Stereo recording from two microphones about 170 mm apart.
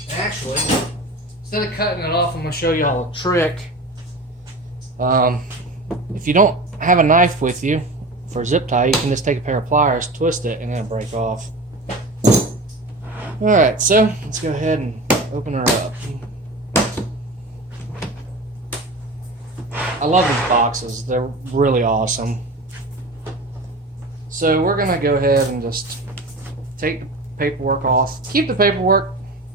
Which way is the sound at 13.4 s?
50° right (ahead or behind).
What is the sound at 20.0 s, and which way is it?
Speech, 45° right (ahead or behind).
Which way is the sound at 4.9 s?
55° right (ahead or behind).